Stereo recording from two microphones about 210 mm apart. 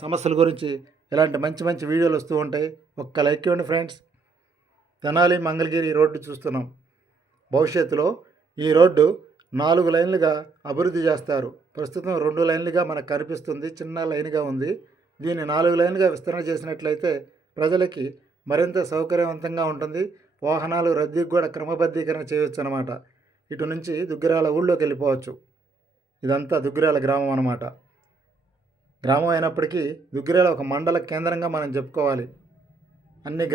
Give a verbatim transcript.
సమస్యల గురించి ఇలాంటి మంచి మంచి వీడియోలు వస్తూ ఉంటాయి. ఒక్క లైక్ ఇవ్వండి ఫ్రెండ్స్. తెనాలి మంగళగిరి రోడ్డు చూస్తున్నాం. భవిష్యత్తులో ఈ రోడ్డు నాలుగు లైన్లుగా అభివృద్ధి చేస్తారు. ప్రస్తుతం రెండు లైన్లుగా మనకు కనిపిస్తుంది, చిన్న లైన్గా ఉంది. దీన్ని నాలుగు లైన్లుగా విస్తరణ చేసినట్లయితే ప్రజలకి మరింత సౌకర్యవంతంగా ఉంటుంది. వాహనాలు రద్దీకి కూడా క్రమబద్ధీకరణ చేయవచ్చు అన్నమాట. ఇటు నుంచి దుగ్గిరాల ఊళ్ళోకి వెళ్ళిపోవచ్చు. ఇదంతా దుగ్గిరాల గ్రామం అన్నమాట. గ్రామం అయినప్పటికీ దుగ్గిరాల ఒక మండల కేంద్రంగా మనం చెప్పుకోవాలి. అన్ని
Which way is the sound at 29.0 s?
20° right (ahead or behind).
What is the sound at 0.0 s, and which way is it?
A man's voice, 30° right (ahead or behind).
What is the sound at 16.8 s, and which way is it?
A man's voice, 20° right (ahead or behind).